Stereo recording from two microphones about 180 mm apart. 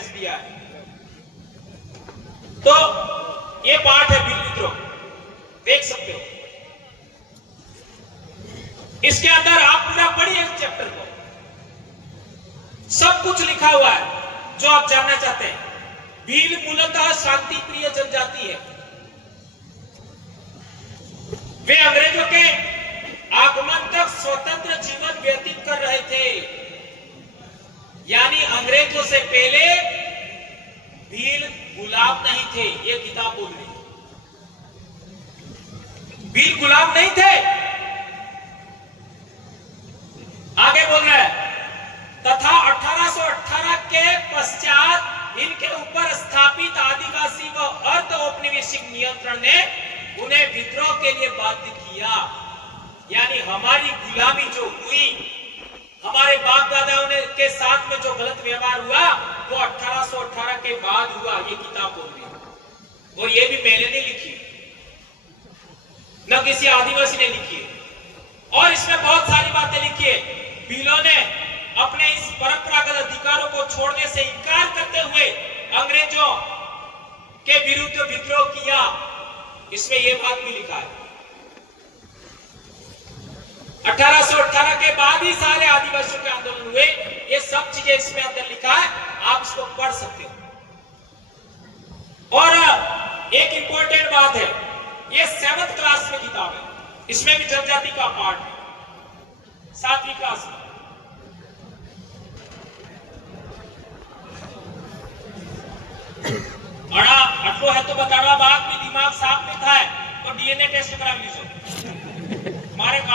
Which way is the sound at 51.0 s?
55° left (ahead or behind).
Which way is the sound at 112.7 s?
45° left (ahead or behind).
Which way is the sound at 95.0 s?
45° left (ahead or behind).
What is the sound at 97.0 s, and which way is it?
A man's voice, 45° left (ahead or behind).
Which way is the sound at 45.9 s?
55° left (ahead or behind).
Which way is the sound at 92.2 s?
50° left (ahead or behind).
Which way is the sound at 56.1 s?
50° left (ahead or behind).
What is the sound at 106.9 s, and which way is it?
A man's voice, 50° left (ahead or behind).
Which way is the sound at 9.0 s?
50° left (ahead or behind).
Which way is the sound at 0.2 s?
50° left (ahead or behind).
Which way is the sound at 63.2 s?
50° left (ahead or behind).